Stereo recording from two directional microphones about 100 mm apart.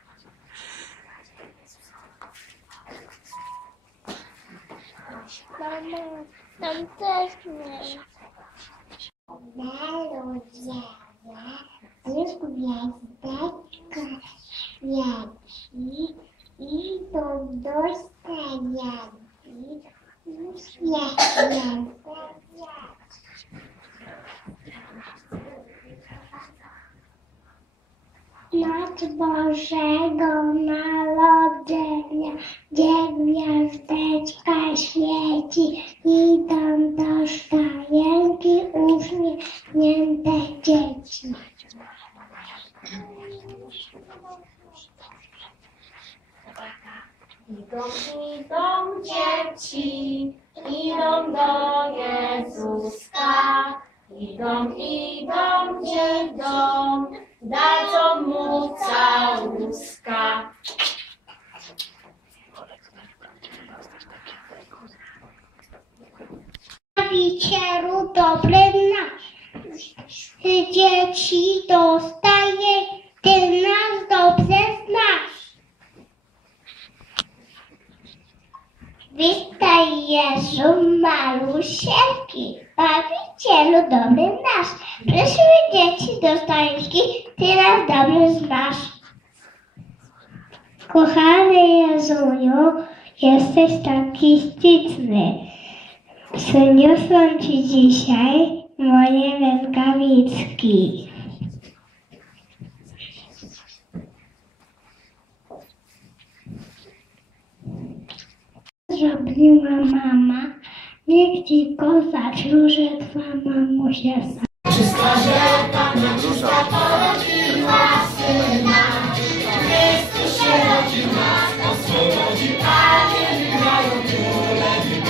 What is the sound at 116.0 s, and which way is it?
Music, 35° right (ahead or behind).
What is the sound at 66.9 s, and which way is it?
Child singing, 15° right (ahead or behind).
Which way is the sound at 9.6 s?
35° right (ahead or behind).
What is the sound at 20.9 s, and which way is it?
Cough, 30° right (ahead or behind).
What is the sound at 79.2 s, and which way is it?
Child singing, 5° right (ahead or behind).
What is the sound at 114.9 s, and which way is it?
Music, 30° right (ahead or behind).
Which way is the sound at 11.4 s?
30° right (ahead or behind).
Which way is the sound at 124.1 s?
40° right (ahead or behind).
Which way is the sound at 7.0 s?
25° left (ahead or behind).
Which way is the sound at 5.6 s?
20° right (ahead or behind).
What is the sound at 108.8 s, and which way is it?
A woman's voice, 5° right (ahead or behind).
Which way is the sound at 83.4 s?
5° right (ahead or behind).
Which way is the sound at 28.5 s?
20° right (ahead or behind).